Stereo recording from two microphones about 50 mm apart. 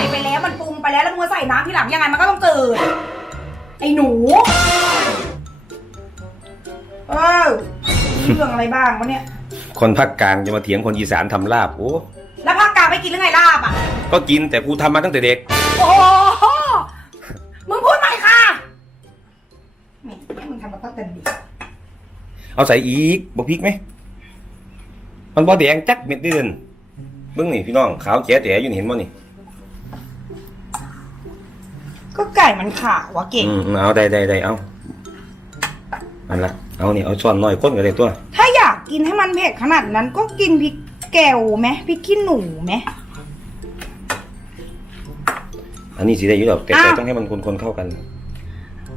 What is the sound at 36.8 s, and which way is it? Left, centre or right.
A woman's voice, centre.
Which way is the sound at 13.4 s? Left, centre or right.
Centre.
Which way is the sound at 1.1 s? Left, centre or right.
Centre.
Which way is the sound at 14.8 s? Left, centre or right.
Centre.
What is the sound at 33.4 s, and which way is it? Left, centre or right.
Speech, centre.